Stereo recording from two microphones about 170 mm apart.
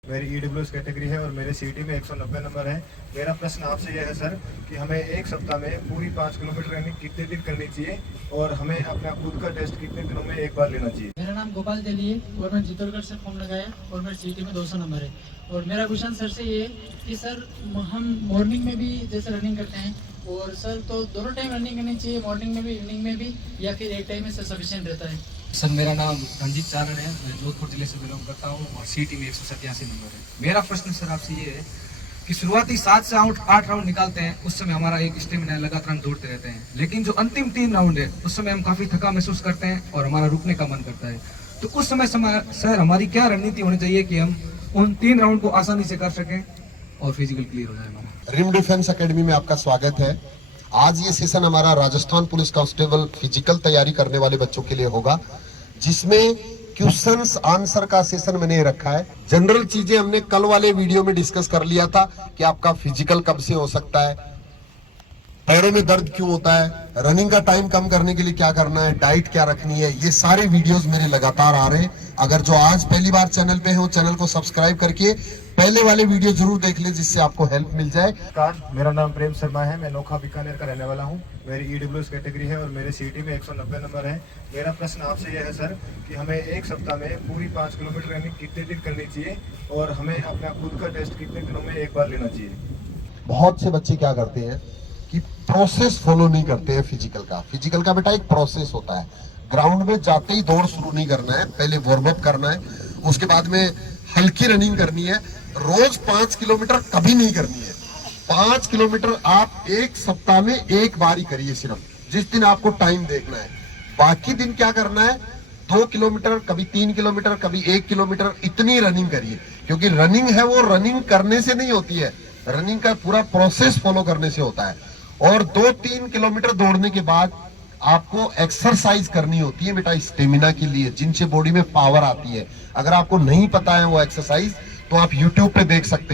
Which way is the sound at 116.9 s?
60° right (ahead or behind).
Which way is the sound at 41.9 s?
70° left (ahead or behind).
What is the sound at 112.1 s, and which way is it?
A man's voice, 45° right (ahead or behind).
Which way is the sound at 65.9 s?
35° right (ahead or behind).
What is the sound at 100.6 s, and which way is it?
A man's voice, 65° right (ahead or behind).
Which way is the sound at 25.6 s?
30° left (ahead or behind).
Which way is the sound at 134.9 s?
55° right (ahead or behind).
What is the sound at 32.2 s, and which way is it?
Speech, 70° left (ahead or behind).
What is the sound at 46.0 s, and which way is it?
Speech, 70° left (ahead or behind).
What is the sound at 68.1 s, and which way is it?
A man's voice, 25° right (ahead or behind).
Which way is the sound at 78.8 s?
20° left (ahead or behind).